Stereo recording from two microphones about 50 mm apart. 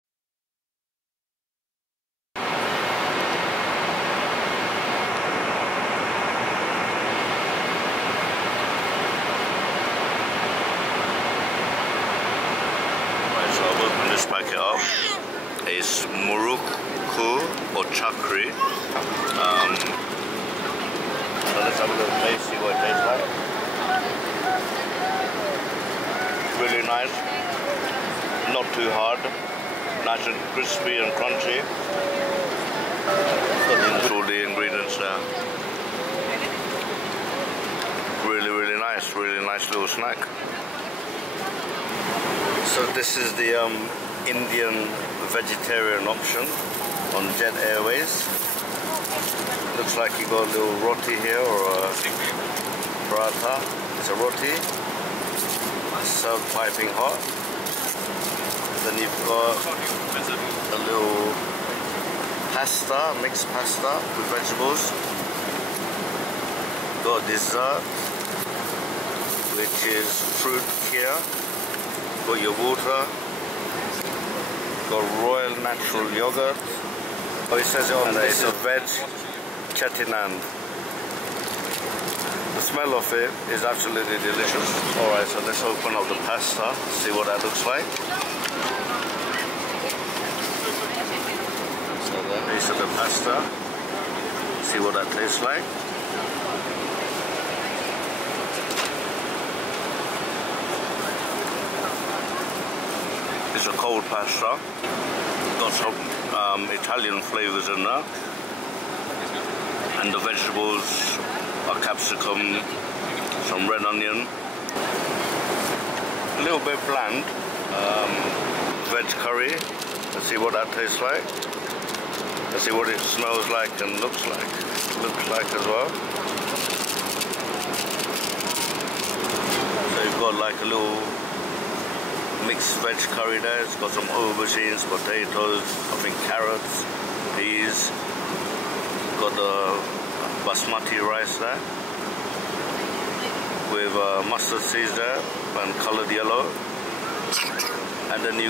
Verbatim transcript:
Packet up is Murukku or Chakri. Um, so let's have a little taste, see what it tastes like. Really nice, not too hard, nice and crispy and crunchy. Got all the ingredients there. Really, really nice, really nice little snack. So this is the um, Indian vegetarian option on Jet Airways. Looks like you got a little roti here, or a paratha. It's a roti, served piping hot. Then you've got a little pasta, mixed pasta with vegetables. Got dessert, which is fruit kheer. Got your water. Got royal natural yogurt. Oh, it says it on there, it's a veg chettinand. The smell of it is absolutely delicious. Alright, so let's open up the pasta, see what that looks like. So the piece of the pasta, see what that tastes like. It's a cold pasta, got some um, Italian flavours in there, and the vegetables are capsicum, some red onion, a little bit bland, um, veg curry. Let's see what that tastes like, let's see what it smells like and looks like, looks like as well. So you've got like a little mixed veg curry there. It's got some aubergines, potatoes, I think carrots, peas. Got the basmati rice there with uh, mustard seeds there and coloured yellow. And then you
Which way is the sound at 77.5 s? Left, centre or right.
Left.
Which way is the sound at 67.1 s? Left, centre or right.
Left.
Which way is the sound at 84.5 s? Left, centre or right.
Centre.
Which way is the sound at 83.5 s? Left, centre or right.
Left.